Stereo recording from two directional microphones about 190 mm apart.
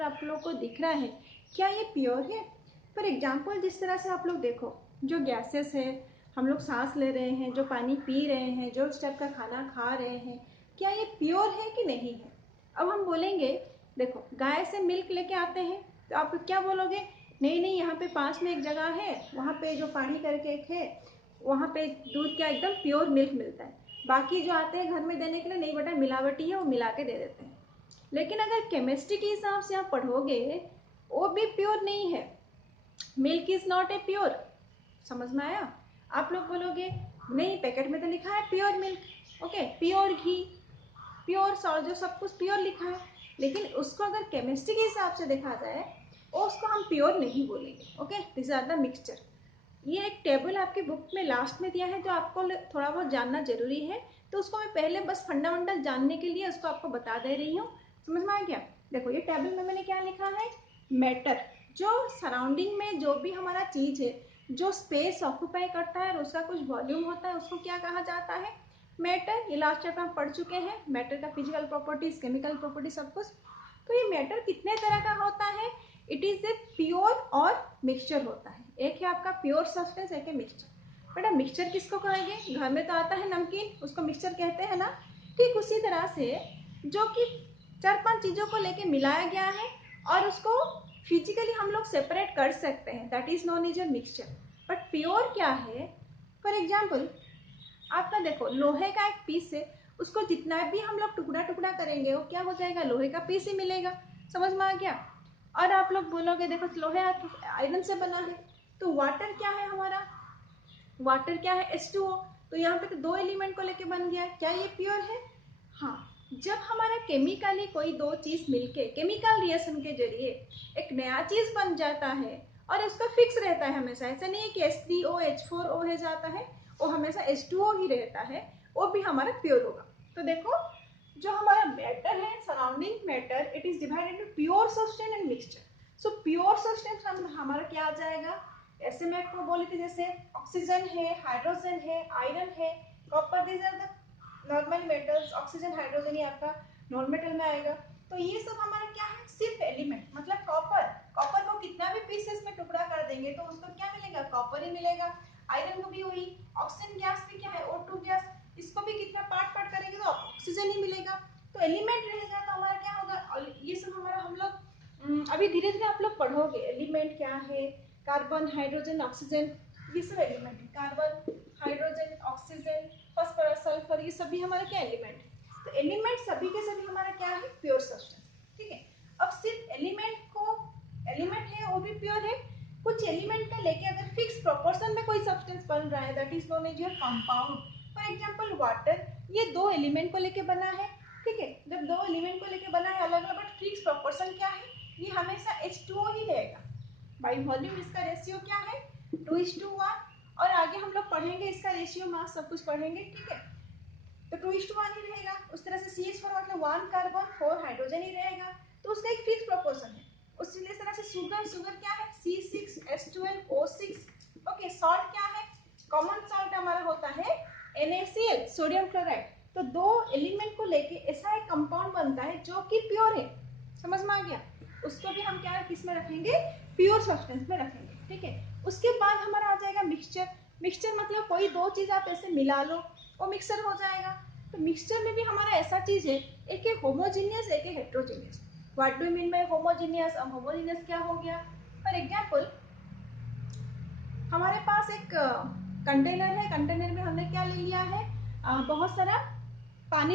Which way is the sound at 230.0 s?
30° right (ahead or behind).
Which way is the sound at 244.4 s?
15° right (ahead or behind).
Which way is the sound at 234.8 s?
30° right (ahead or behind).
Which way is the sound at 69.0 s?
5° right (ahead or behind).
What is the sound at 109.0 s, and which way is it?
A woman's voice, 15° right (ahead or behind).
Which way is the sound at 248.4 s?
30° right (ahead or behind).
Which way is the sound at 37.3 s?
10° right (ahead or behind).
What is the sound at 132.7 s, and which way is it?
A woman's voice, 30° right (ahead or behind).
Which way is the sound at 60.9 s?
30° right (ahead or behind).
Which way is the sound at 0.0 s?
5° right (ahead or behind).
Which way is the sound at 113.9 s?
15° right (ahead or behind).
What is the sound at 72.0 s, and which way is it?
A woman's voice, 15° right (ahead or behind).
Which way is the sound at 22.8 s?
5° right (ahead or behind).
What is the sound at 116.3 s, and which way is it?
A woman's voice, 10° right (ahead or behind).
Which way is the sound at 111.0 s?
10° right (ahead or behind).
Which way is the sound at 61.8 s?
10° right (ahead or behind).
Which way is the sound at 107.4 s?
15° right (ahead or behind).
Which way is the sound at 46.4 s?
15° right (ahead or behind).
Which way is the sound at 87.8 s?
5° right (ahead or behind).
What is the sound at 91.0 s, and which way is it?
A woman's voice, 10° right (ahead or behind).